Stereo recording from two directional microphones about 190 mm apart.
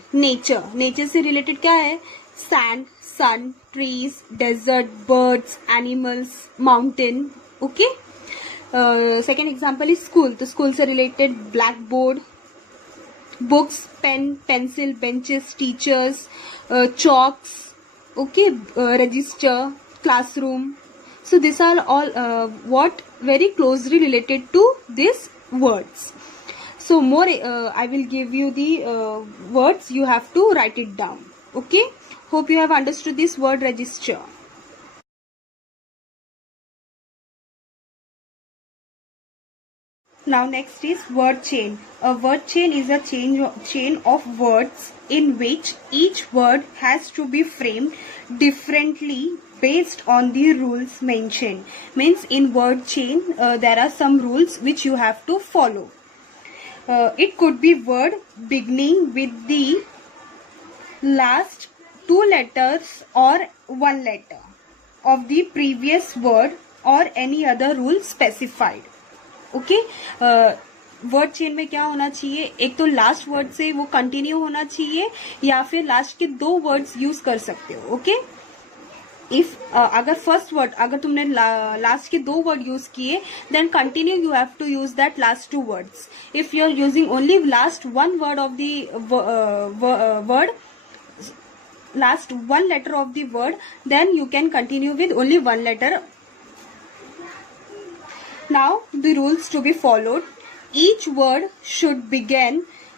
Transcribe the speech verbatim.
Nature, nature से related क्या है, sand, sun, trees, desert, birds, animals, mountain. Okay. Second example is school. तो school से related black board, books, pen, pencil, benches, teachers, chalks, okay, register, classroom. So these are all uh, what very closely related to these words. So more uh, I will give you the uh, words, you have to write it down. Okay, hope you have understood this word register. Now next is word chain. A word chain is a chain chain of words in which each word has to be framed differently based on the rules mentioned. Means in word chain uh, there are some rules which you have to follow. Uh, it could be word beginning with the last two letters or one letter of the previous word or any other rule specified. Okay. Uh, word chain में क्या होना चाहिए, एक तो last word से वो continue होना चाहिए या फिर लास्ट के दो वर्ड्स यूज कर सकते हो. ओके. इफ uh, अगर फर्स्ट वर्ड अगर तुमने लास्ट के दो वर्ड यूज किए then continue you have to use that last two words. If you are using only last one word of the word, last one letter of the word, then you can continue with only one letter. Now the rules to be followed. Each word should begin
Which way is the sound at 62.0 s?
45° left (ahead or behind).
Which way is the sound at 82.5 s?
35° left (ahead or behind).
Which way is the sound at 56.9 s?
45° left (ahead or behind).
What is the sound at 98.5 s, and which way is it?
A woman's voice, 40° left (ahead or behind).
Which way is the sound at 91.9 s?
40° left (ahead or behind).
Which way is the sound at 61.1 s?
45° left (ahead or behind).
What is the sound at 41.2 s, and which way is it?
A woman's voice, 45° left (ahead or behind).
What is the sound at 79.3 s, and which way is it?
A woman's voice, 40° left (ahead or behind).